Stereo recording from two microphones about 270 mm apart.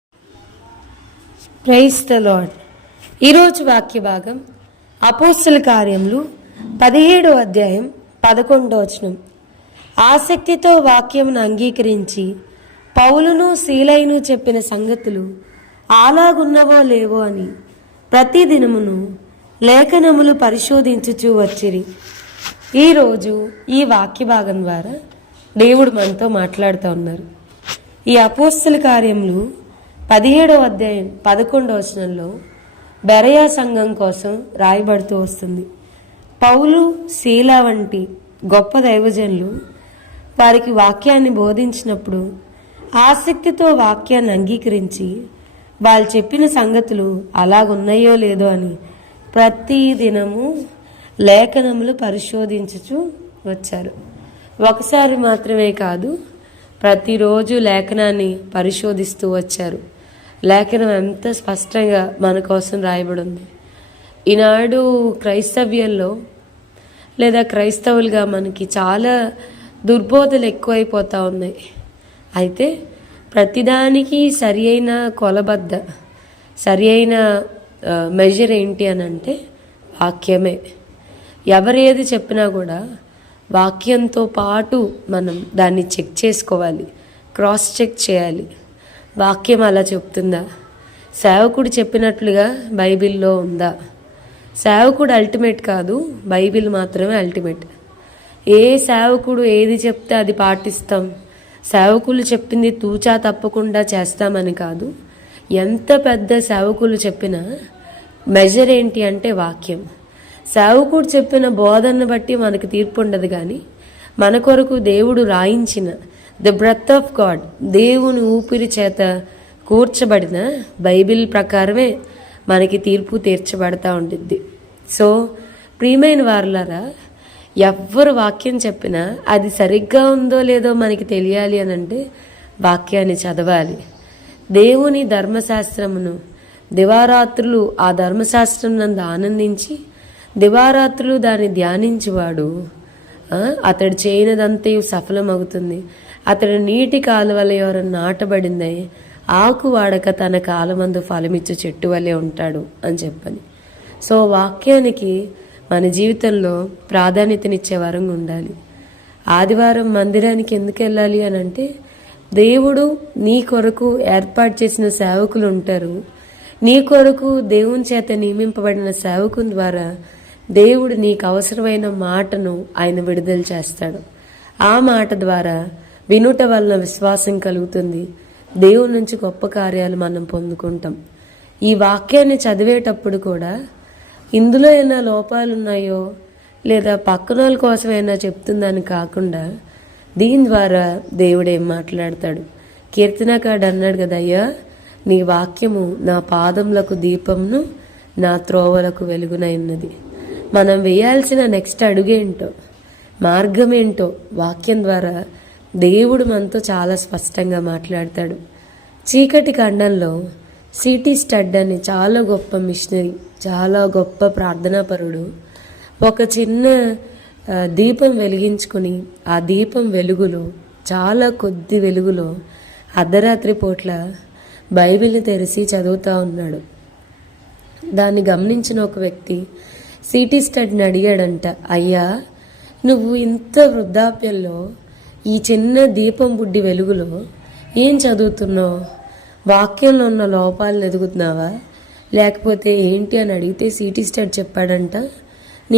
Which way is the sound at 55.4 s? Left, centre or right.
Centre.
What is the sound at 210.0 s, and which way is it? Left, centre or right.
Speech, right.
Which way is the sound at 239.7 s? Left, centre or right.
Centre.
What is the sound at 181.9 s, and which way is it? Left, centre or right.
A woman's voice, centre.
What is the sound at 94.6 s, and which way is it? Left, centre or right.
A woman's voice, centre.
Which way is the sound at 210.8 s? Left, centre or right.
Centre.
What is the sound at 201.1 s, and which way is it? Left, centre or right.
A woman's voice, centre.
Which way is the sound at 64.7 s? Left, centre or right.
Right.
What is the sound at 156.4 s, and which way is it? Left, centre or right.
A woman's voice, centre.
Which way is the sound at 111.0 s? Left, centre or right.
Centre.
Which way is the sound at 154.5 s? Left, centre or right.
Centre.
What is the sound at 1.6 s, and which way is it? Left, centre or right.
A woman's voice, right.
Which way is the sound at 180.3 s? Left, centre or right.
Right.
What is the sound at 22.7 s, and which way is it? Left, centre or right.
A woman's voice, right.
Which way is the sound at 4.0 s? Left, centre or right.
Right.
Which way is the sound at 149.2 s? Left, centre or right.
Right.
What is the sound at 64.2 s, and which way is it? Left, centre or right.
A woman's voice, centre.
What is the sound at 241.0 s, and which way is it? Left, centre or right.
A woman's voice, right.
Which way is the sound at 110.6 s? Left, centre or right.
Right.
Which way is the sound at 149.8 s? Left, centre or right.
Centre.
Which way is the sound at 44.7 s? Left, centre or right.
Right.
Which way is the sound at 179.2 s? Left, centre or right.
Right.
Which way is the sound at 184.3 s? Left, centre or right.
Centre.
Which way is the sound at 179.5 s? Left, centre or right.
Centre.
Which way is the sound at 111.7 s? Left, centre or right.
Centre.